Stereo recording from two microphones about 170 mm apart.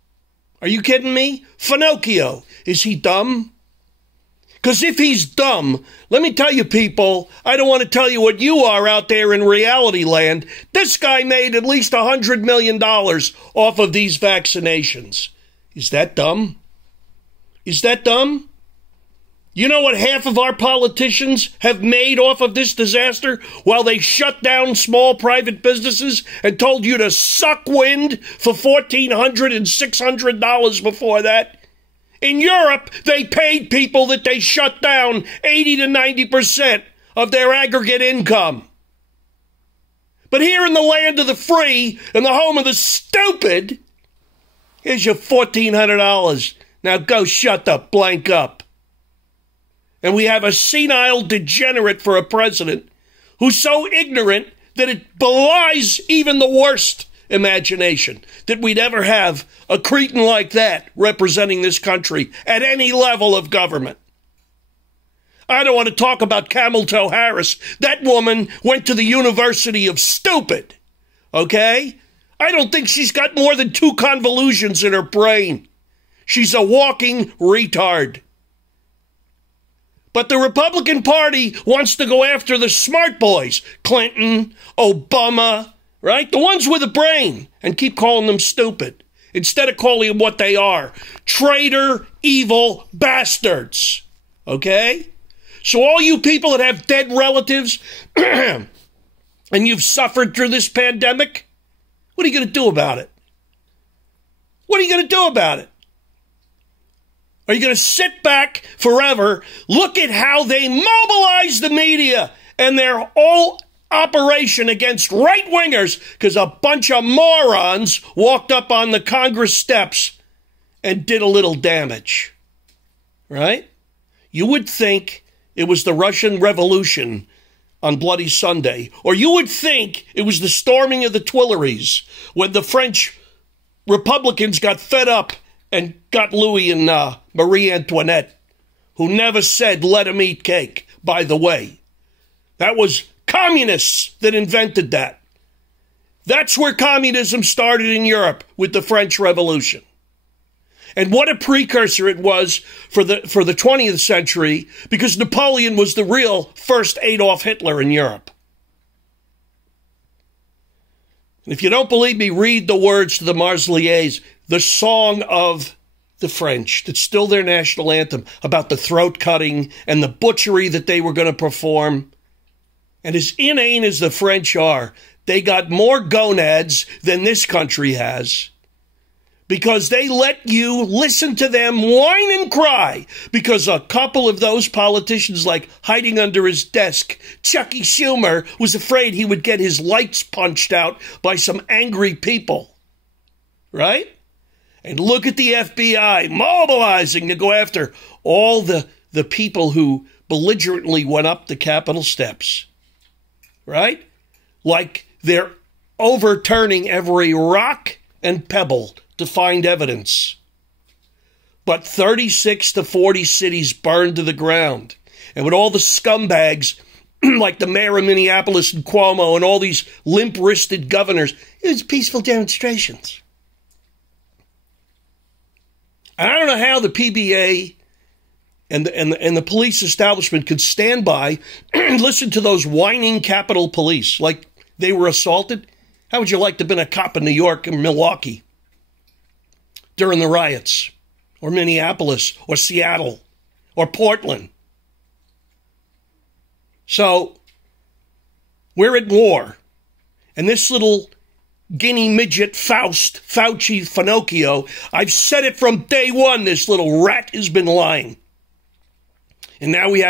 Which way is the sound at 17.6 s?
10° left (ahead or behind).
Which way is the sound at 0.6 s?
15° left (ahead or behind).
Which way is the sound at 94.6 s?
10° left (ahead or behind).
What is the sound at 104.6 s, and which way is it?
A man's voice, 10° left (ahead or behind).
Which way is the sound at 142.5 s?
15° left (ahead or behind).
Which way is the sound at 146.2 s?
15° left (ahead or behind).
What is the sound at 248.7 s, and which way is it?
Speech, 20° left (ahead or behind).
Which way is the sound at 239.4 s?
20° left (ahead or behind).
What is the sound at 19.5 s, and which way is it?
Speech, 10° left (ahead or behind).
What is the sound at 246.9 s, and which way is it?
Speech, 20° left (ahead or behind).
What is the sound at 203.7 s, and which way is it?
Speech, 20° left (ahead or behind).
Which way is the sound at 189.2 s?
15° left (ahead or behind).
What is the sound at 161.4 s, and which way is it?
Speech, 15° left (ahead or behind).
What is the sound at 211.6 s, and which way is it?
Speech, 15° left (ahead or behind).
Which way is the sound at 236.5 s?
20° left (ahead or behind).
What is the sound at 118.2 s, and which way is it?
Speech, 10° left (ahead or behind).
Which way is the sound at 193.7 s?
20° left (ahead or behind).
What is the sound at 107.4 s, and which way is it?
Speech, 15° left (ahead or behind).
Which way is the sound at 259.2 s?
15° left (ahead or behind).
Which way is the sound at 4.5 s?
15° left (ahead or behind).